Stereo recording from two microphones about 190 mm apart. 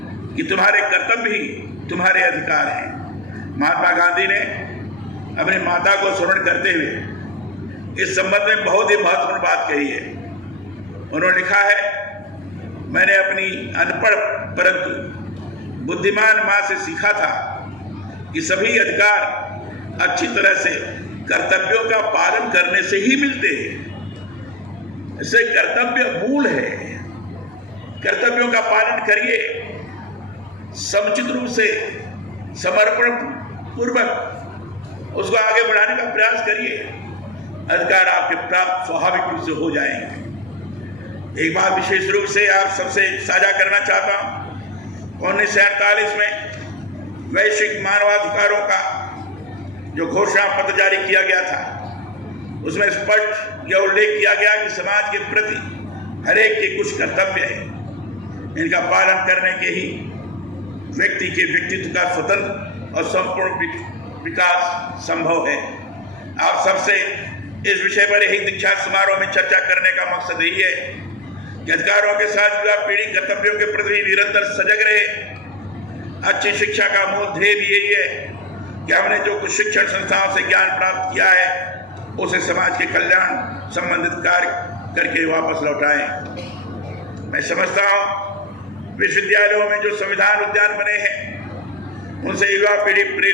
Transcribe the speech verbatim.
कि तुम्हारे कर्तव्य ही तुम्हारे अधिकार हैं। महात्मा गांधी ने अपनी माता को स्मरण करते हुए इस संबंध में बहुत ही महत्वपूर्ण बात कही है। उन्होंने लिखा है, मैंने अपनी अनपढ़ परंतु बुद्धिमान माँ से सीखा था कि सभी अधिकार अच्छी तरह से कर्तव्यों का पालन करने से ही मिलते हैं। इससे कर्तव्य मूल है। कर्तव्यों का पालन करिए, समुचित रूप से समर्पण पूर्वक उसको आगे बढ़ाने का प्रयास करिए, अधिकार आपके प्राप्त स्वाभाविक रूप से हो जाएंगे। एक बात विशेष रूप से आप सबसे साझा करना चाहता हूं। उन्नीस सौ अड़तालीस में वैश्विक मानवाधिकारों का जो घोषणा पत्र जारी किया गया था, उसमें स्पष्ट यह उल्लेख किया गया कि समाज के प्रति हरेक के कुछ कर्तव्य है। इनका पालन करने के ही व्यक्ति के व्यक्तित्व का स्वतंत्र और संपूर्ण विकास संभव है। आप सबसे इस विषय पर एक दीक्षा समारोह में चर्चा करने का मकसद यही है कि अधिकारों के साथ युवा पीढ़ी कर्तव्यों के प्रति निरंतर सजग रहे। अच्छी शिक्षा का मूल ध्येय भी यही है कि हमने जो कुछ शिक्षण संस्थाओं से ज्ञान प्राप्त किया है उसे समाज के कल्याण संबंधित कार्य करके वापस लौटाएं। मैं समझता हूँ विश्वविद्यालयों में जो संविधान उद्यान बने हैं उनसे युवा पीढ़ी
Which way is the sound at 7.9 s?
60° right (ahead or behind).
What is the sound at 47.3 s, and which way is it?
A man's voice, 55° right (ahead or behind).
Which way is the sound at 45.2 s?
55° right (ahead or behind).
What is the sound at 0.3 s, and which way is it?
A man's voice, 50° right (ahead or behind).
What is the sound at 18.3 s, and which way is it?
A man's voice, 55° right (ahead or behind).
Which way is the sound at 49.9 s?
60° right (ahead or behind).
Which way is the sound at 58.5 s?
55° right (ahead or behind).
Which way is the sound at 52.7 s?
50° right (ahead or behind).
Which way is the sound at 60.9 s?
55° right (ahead or behind).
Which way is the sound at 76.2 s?
55° right (ahead or behind).